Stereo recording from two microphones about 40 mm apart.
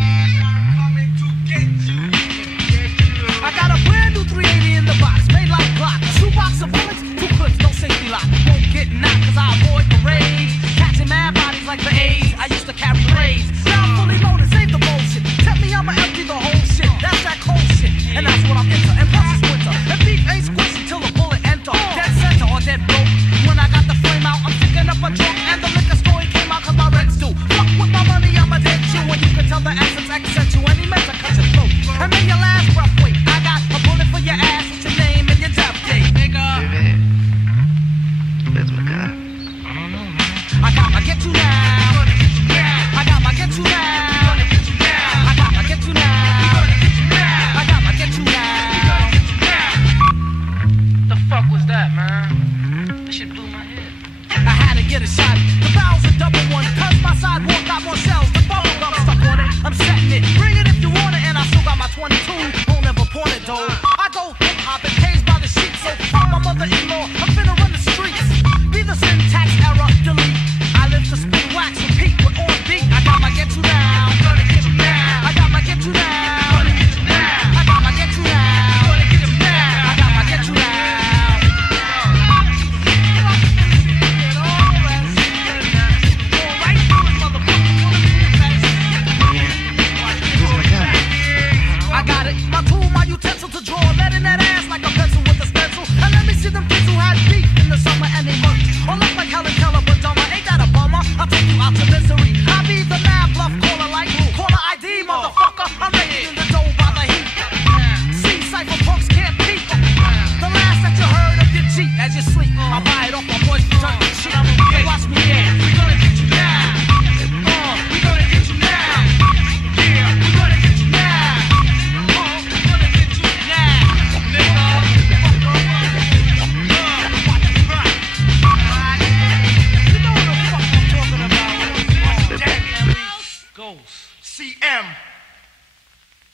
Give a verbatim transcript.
Coming to get you. I got a brand new three eighty in the box, made like Glock. A shoebox of bullets, two clips, no safety lock. Won't get knocked cause I avoid the rage. Catching mad bodies like the AIDS. I used to carry blades. Now I'm fully loaded, save the bullshit. Tell me I'ma empty the whole shit. That's that cold shit. And that's what I'm into. And plus it's winter. And beef ain't squishy till the bullet enter. Dead center or dead broke. When I got the flame out, I'm picking up a joke. And the liquor story came out cause my rent's due. Fuck with my money, I'ma dead you. And you can tell the essence accent you. And he meant to cut your throat. And make your last breath wait. I got a bullet for your ass with your name and your death date, nigga. Where's my guy? I don't know, man. I gotta get you now. I gotta get you now. I gotta get you now. I gotta get you now. The fuck was that, man? That shit blew my head. I had to get a shot. The barrel's a double one. Cause my sidewalk got more shells. The bubble gum stuck on it. I'm setting it. Bring it if you want it. And I still got my twenty-two. Won't ever point it though. I go hip hop and caged by the sheet. So fuck my mother-in-law. I'm finna run the streets. Be the syntax error. Delete. I live to spin wax and peak with on beat. I got my get you down. I got my get you down. I got my get you down. I got my get you down. I got it. My tool, my utensil to draw. Letting that ass like a pencil with a stencil. And let me see them kids who had beef in the summer and they murked. Or look like Helen Keller but dumber. Ain't that a bummer? I'll take you out to misery. I be the mad bluff caller like who? Caller I D, motherfucker. I'm raising the dough by the heat. See, cypher punks can't peek. The last that you heard of your Jeep as you sleep. I buy it off my boys to turn the shit. Hey, watch me, yeah. We gonna get you now. Uh, we gonna get you now. Yeah, we gonna get you now. Uh, we gonna get you now. Nigga. Uh, watch me right. You know what the fuck I'm talking about. Damn, Ghost. C M.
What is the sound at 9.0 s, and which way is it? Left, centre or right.
Music, centre.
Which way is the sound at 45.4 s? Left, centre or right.
Right.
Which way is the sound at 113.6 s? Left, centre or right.
Centre.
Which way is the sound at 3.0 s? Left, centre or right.
Right.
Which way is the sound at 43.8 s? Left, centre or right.
Right.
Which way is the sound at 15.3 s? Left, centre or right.
Centre.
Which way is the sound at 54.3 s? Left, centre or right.
Right.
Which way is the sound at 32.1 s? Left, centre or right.
Centre.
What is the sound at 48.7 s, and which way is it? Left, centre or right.
Music, right.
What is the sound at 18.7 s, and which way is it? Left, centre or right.
Music, centre.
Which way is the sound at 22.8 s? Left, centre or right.
Right.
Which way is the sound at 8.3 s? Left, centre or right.
Right.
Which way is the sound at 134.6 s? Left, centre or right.
Centre.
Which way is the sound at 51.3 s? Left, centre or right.
Centre.